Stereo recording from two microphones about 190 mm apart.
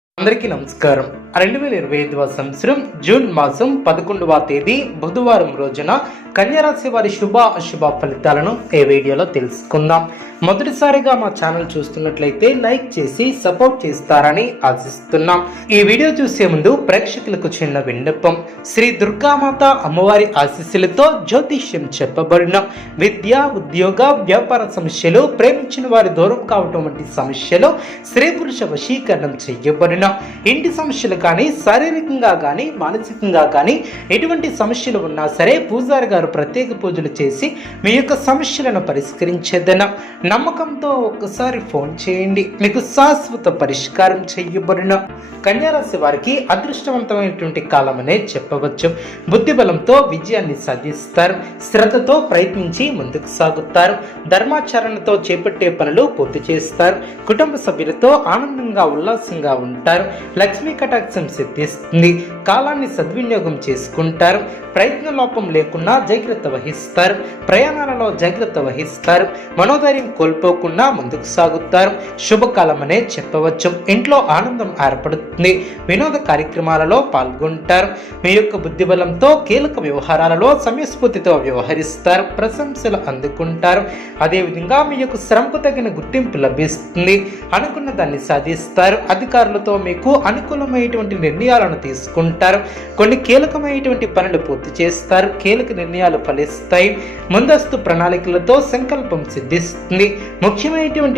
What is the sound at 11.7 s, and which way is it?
Speech, 25° left (ahead or behind).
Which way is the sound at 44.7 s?
15° left (ahead or behind).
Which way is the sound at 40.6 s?
Centre (ahead or behind).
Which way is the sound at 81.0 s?
Centre (ahead or behind).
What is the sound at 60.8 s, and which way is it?
Speech, 10° left (ahead or behind).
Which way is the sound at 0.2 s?
10° left (ahead or behind).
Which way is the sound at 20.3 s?
Centre (ahead or behind).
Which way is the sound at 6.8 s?
Centre (ahead or behind).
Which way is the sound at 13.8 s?
10° left (ahead or behind).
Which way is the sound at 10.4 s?
5° left (ahead or behind).